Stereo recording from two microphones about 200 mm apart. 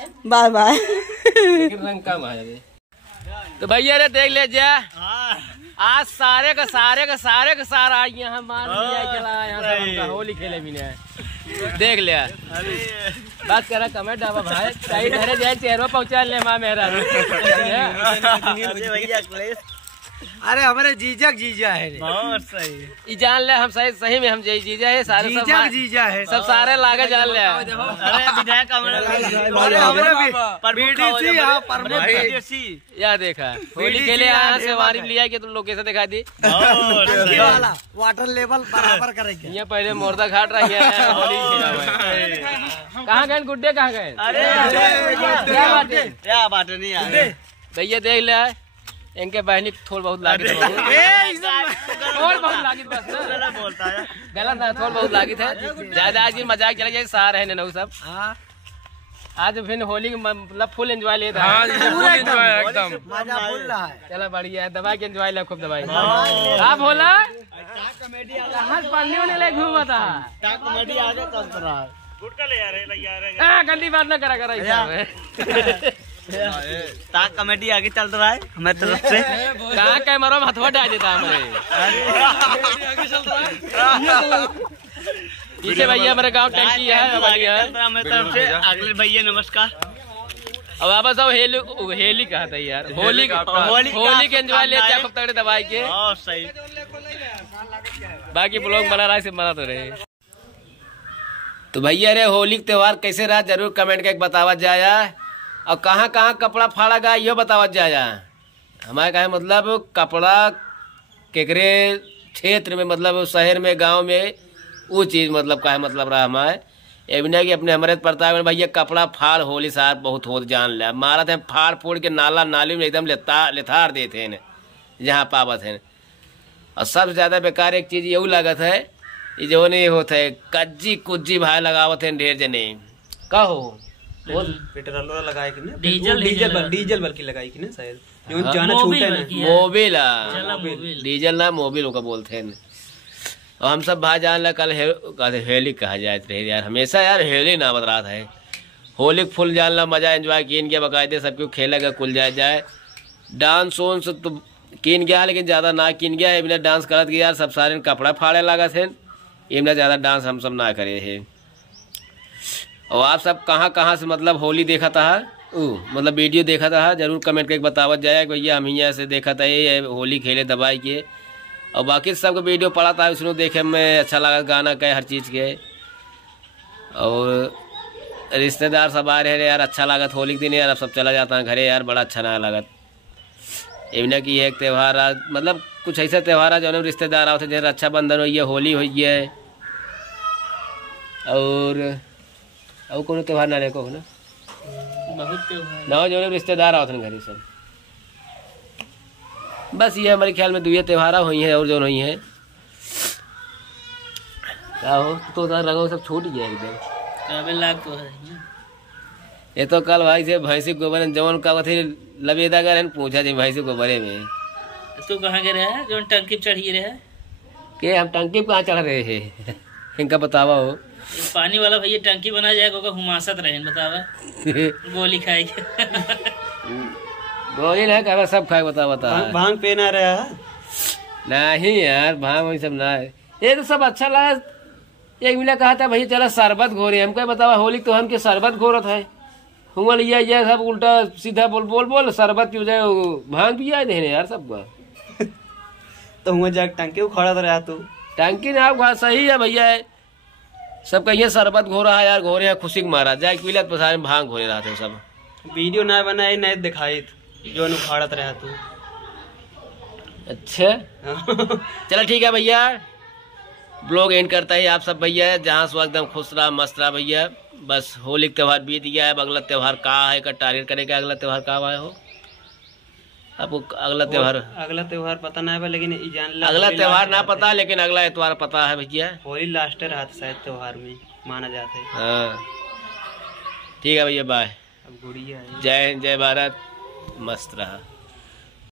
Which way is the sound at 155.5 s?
30° right (ahead or behind).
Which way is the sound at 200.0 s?
30° right (ahead or behind).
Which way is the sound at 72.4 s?
15° left (ahead or behind).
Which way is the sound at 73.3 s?
30° right (ahead or behind).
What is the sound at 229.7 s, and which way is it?
Speech, 20° left (ahead or behind).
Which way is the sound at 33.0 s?
30° right (ahead or behind).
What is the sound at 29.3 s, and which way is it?
A man's voice, 35° right (ahead or behind).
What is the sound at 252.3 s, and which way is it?
A man's voice, 5° left (ahead or behind).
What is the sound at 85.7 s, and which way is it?
A man's voice, 30° right (ahead or behind).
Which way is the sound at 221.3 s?
10° left (ahead or behind).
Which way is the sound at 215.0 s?
10° left (ahead or behind).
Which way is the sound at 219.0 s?
25° right (ahead or behind).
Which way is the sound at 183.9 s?
25° right (ahead or behind).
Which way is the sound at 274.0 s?
5° left (ahead or behind).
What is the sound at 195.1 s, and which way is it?
Speech, 5° left (ahead or behind).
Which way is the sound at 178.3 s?
25° right (ahead or behind).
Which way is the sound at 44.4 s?
10° left (ahead or behind).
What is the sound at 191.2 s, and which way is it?
Speech, 5° left (ahead or behind).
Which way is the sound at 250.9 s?
25° right (ahead or behind).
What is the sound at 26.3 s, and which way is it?
Speech, 25° right (ahead or behind).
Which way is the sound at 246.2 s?
20° left (ahead or behind).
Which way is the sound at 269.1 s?
25° right (ahead or behind).